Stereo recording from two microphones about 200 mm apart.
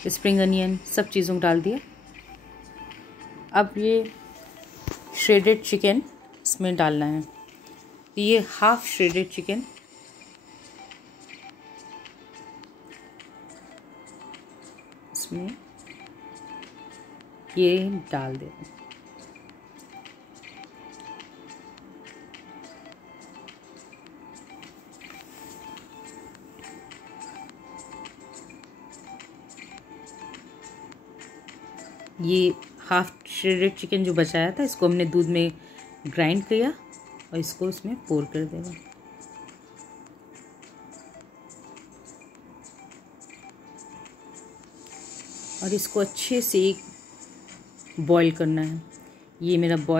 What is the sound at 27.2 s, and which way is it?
Music, 45° left (ahead or behind).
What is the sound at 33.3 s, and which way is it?
Speech, 50° right (ahead or behind).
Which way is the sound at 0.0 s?
10° left (ahead or behind).